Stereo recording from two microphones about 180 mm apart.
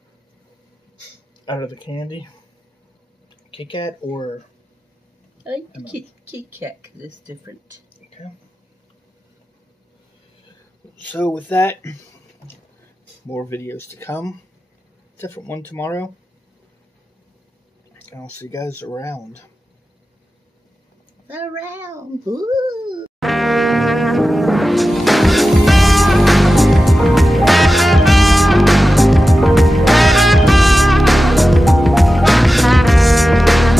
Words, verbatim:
Out of the candy? Kit Kat or? I like Kit, Kit Kat because it's different. Okay. So with that, more videos to come. Different one tomorrow. And I'll see you guys around. Around. Ooh.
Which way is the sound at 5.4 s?
5° right (ahead or behind).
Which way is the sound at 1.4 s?
25° left (ahead or behind).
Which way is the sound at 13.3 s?
15° left (ahead or behind).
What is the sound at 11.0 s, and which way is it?
Speech, 10° left (ahead or behind).